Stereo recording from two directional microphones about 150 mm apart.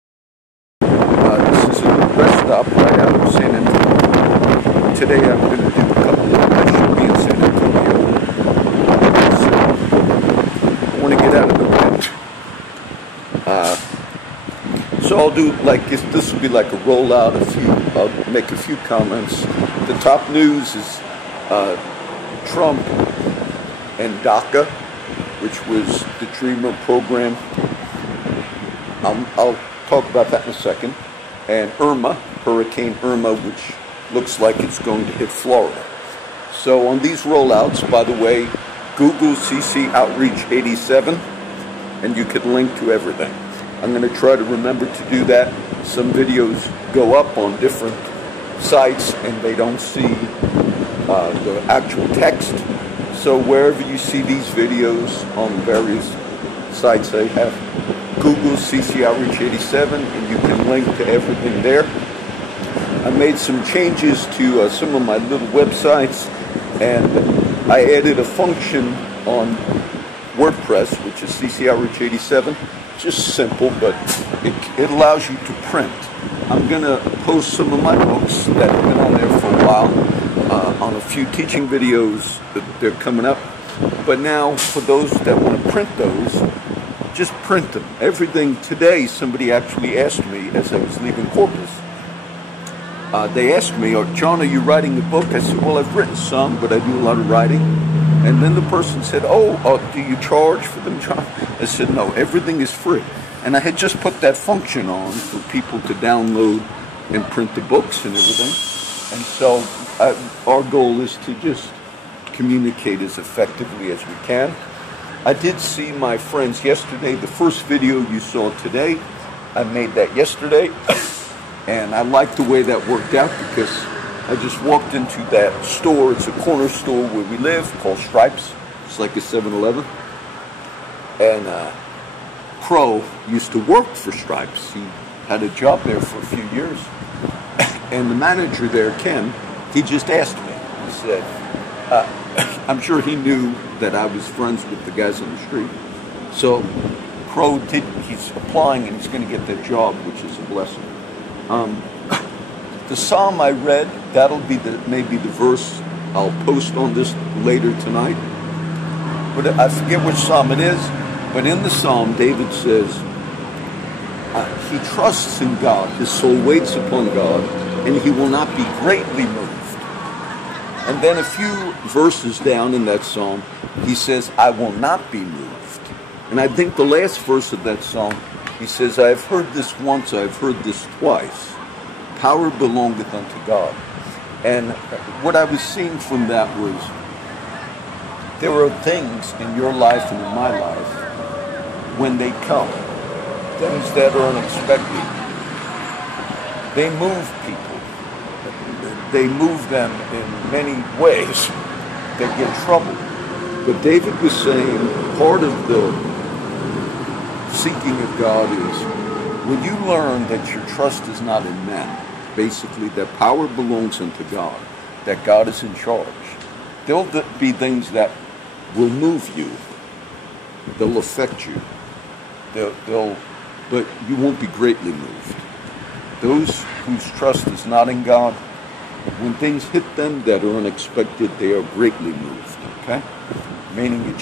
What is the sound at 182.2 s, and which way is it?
Speech, 25° left (ahead or behind).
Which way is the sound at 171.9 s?
25° left (ahead or behind).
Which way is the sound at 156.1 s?
25° left (ahead or behind).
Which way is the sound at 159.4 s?
15° left (ahead or behind).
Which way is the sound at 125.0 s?
10° left (ahead or behind).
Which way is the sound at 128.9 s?
25° left (ahead or behind).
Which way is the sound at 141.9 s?
15° left (ahead or behind).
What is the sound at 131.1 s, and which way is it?
Speech, 20° left (ahead or behind).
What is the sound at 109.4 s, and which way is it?
Speech, 15° left (ahead or behind).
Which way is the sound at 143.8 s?
20° left (ahead or behind).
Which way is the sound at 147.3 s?
15° left (ahead or behind).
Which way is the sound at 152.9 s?
20° left (ahead or behind).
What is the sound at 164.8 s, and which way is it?
Speech, 25° left (ahead or behind).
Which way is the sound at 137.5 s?
20° left (ahead or behind).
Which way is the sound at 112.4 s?
25° left (ahead or behind).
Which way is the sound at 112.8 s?
15° left (ahead or behind).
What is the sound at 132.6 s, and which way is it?
Speech, 25° left (ahead or behind).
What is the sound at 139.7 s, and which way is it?
Speech, 25° left (ahead or behind).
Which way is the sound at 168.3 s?
20° left (ahead or behind).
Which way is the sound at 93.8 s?
10° left (ahead or behind).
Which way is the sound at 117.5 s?
15° left (ahead or behind).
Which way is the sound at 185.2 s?
25° left (ahead or behind).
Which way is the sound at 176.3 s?
20° left (ahead or behind).